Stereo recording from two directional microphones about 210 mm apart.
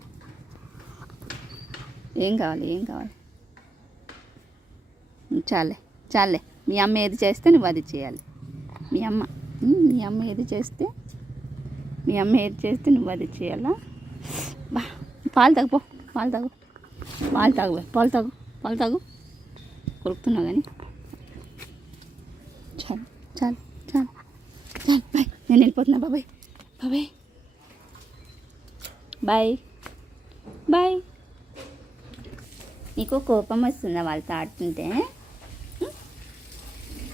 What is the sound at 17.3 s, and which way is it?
A woman's voice, 10° right (ahead or behind).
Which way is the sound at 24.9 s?
30° right (ahead or behind).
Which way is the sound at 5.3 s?
15° right (ahead or behind).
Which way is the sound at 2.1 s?
15° right (ahead or behind).